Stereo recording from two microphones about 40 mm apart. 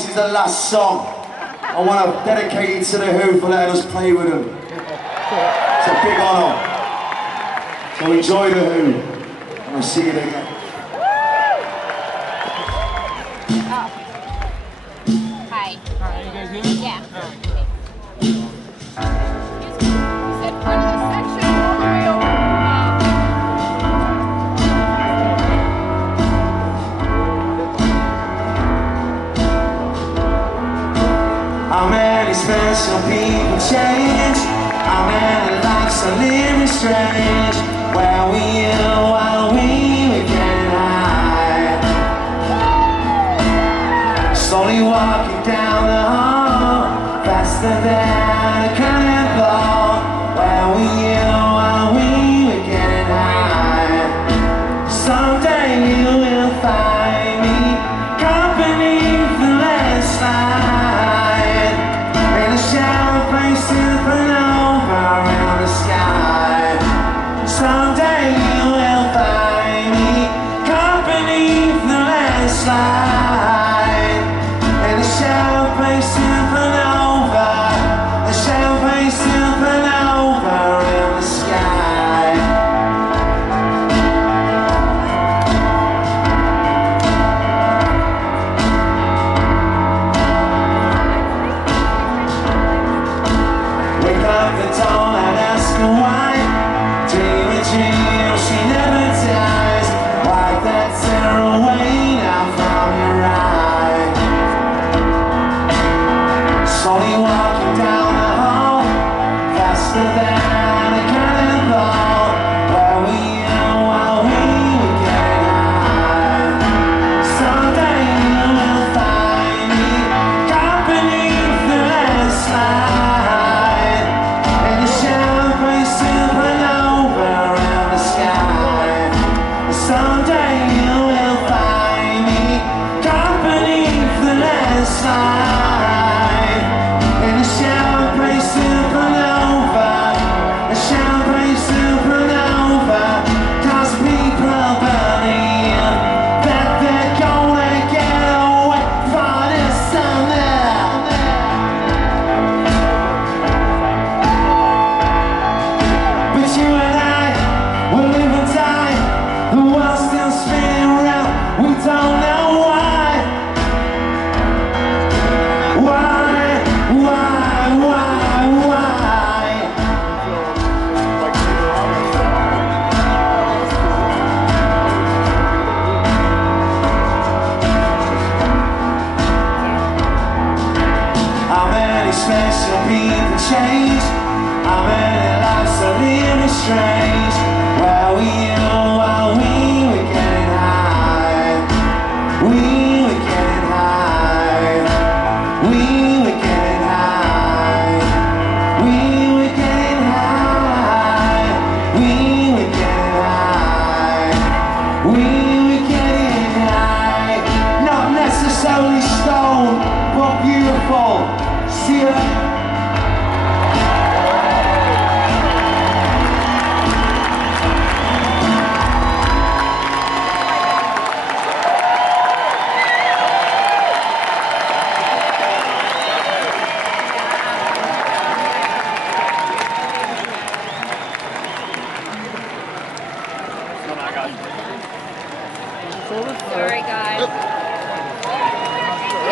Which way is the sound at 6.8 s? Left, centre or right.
Centre.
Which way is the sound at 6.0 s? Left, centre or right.
Centre.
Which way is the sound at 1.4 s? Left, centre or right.
Left.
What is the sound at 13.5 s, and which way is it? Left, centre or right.
Music, centre.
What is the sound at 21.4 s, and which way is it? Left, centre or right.
Music, centre.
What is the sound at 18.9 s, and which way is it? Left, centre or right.
Music, centre.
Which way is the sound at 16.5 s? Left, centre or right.
Centre.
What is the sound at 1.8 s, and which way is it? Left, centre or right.
A man's voice, centre.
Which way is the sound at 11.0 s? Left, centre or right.
Left.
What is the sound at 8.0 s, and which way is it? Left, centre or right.
A man's voice, centre.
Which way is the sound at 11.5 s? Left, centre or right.
Centre.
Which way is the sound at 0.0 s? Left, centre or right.
Centre.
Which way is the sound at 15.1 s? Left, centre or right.
Centre.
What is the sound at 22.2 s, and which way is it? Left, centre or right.
Music, centre.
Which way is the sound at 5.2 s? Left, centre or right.
Centre.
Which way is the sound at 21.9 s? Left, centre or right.
Centre.